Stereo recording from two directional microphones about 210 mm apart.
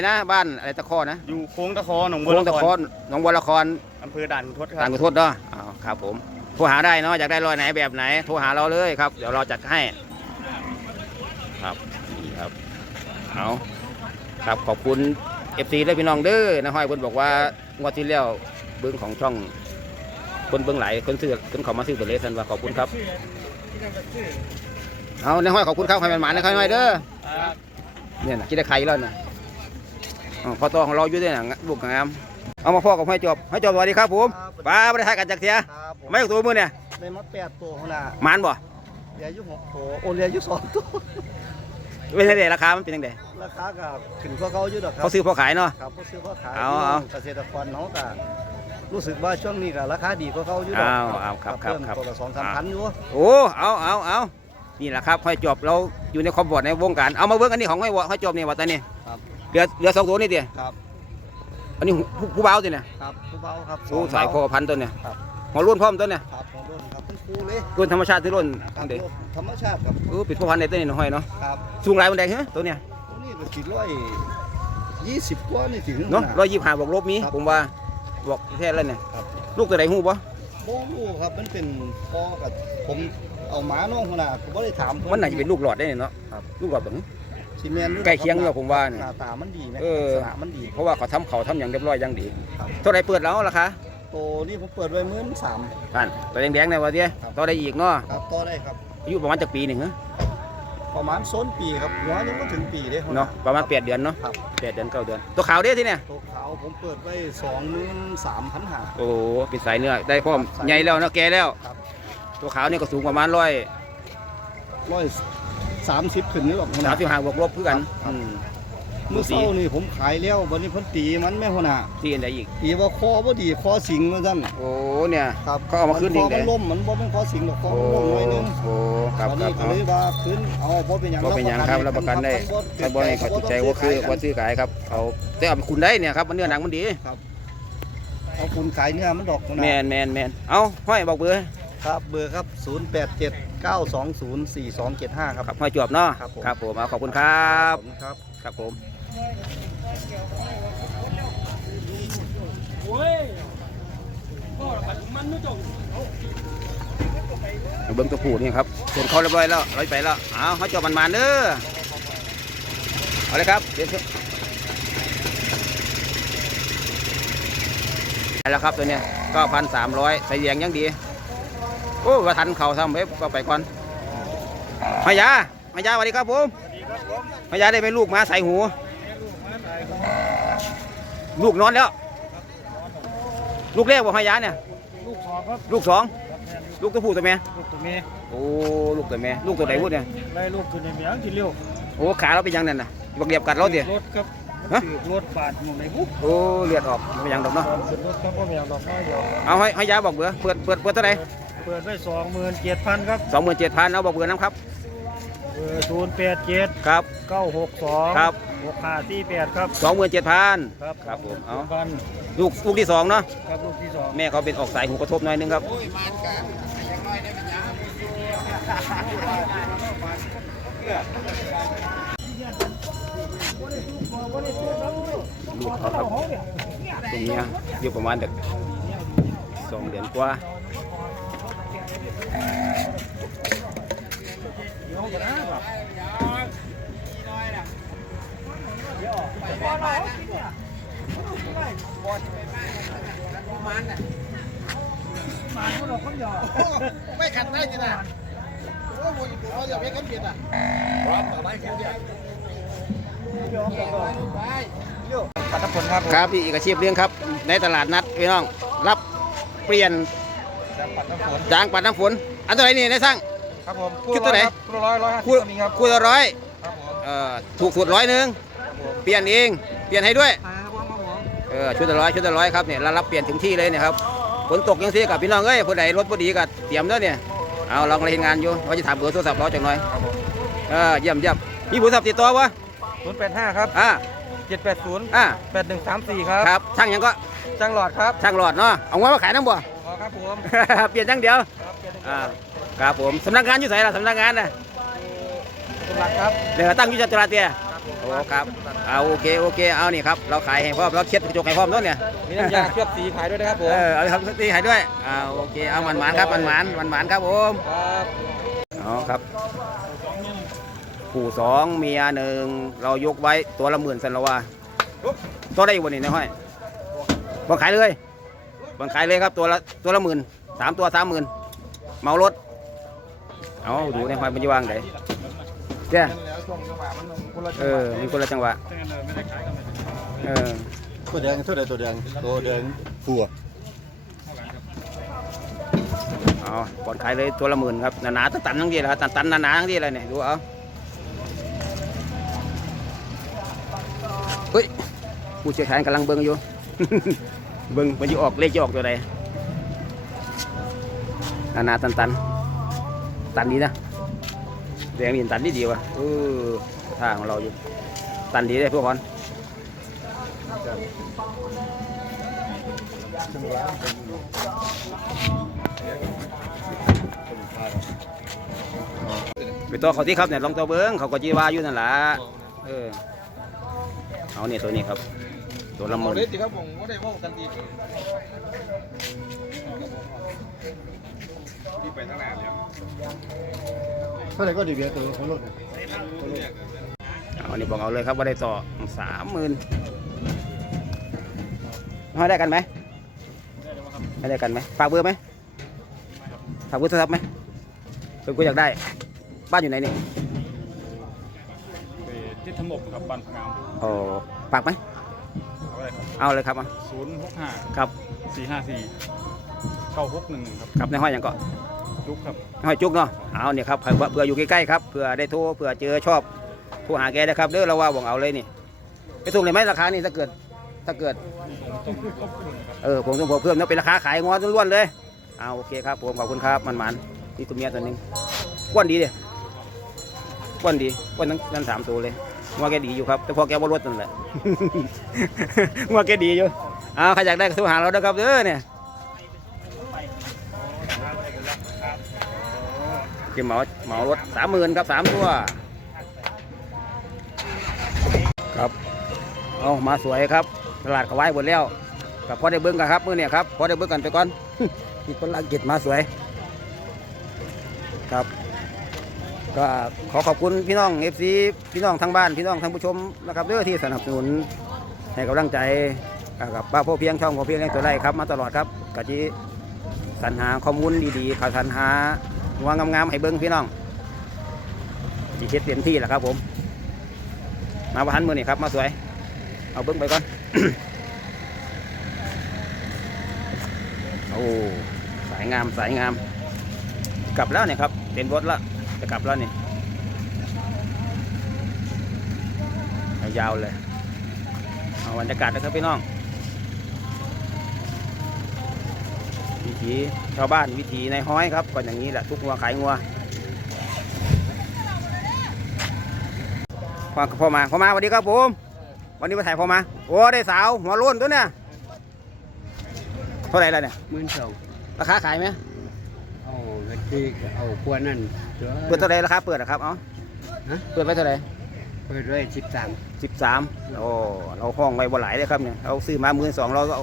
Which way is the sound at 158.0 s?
5° left (ahead or behind).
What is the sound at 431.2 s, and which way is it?
Speech, 10° left (ahead or behind).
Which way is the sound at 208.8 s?
10° right (ahead or behind).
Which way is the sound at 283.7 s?
Centre (ahead or behind).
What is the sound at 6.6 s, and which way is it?
Speech, 5° left (ahead or behind).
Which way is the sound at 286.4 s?
5° left (ahead or behind).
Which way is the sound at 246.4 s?
55° right (ahead or behind).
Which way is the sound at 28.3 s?
5° left (ahead or behind).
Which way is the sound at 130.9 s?
40° left (ahead or behind).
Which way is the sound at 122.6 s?
50° left (ahead or behind).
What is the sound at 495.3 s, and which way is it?
Speech, 5° left (ahead or behind).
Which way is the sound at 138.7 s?
45° left (ahead or behind).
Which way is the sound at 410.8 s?
5° left (ahead or behind).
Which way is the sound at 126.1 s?
35° left (ahead or behind).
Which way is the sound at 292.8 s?
5° left (ahead or behind).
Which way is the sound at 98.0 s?
40° right (ahead or behind).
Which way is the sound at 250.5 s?
45° right (ahead or behind).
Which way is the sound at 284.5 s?
10° right (ahead or behind).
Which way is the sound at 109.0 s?
5° right (ahead or behind).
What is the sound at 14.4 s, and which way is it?
Speech, centre (ahead or behind).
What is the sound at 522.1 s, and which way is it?
Speech, 50° left (ahead or behind).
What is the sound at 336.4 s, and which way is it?
Speech, 5° left (ahead or behind).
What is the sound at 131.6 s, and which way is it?
Speech, centre (ahead or behind).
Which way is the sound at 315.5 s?
5° left (ahead or behind).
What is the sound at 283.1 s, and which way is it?
Speech, 10° right (ahead or behind).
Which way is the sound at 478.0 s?
5° left (ahead or behind).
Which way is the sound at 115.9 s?
30° left (ahead or behind).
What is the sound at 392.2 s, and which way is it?
Speech, 10° left (ahead or behind).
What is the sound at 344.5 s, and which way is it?
Speech, 15° left (ahead or behind).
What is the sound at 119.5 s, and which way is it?
Speech, 30° left (ahead or behind).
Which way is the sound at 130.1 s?
55° right (ahead or behind).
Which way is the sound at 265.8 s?
Centre (ahead or behind).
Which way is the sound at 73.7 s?
55° right (ahead or behind).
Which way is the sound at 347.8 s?
5° left (ahead or behind).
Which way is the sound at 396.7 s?
10° left (ahead or behind).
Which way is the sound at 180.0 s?
45° left (ahead or behind).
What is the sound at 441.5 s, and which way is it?
Vehicle, 45° right (ahead or behind).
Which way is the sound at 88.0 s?
Centre (ahead or behind).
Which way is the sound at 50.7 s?
5° left (ahead or behind).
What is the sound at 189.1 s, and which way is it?
Speech, 5° left (ahead or behind).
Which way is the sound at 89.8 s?
Centre (ahead or behind).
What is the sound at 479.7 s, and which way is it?
Speech, 5° left (ahead or behind).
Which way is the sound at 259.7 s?
5° left (ahead or behind).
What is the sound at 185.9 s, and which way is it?
Speech, 5° left (ahead or behind).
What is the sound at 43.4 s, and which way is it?
Speech, 10° right (ahead or behind).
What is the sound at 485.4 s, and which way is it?
Speech, 5° left (ahead or behind).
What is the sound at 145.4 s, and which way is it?
Speech, 5° left (ahead or behind).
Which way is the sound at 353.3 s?
10° left (ahead or behind).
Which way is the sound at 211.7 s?
30° left (ahead or behind).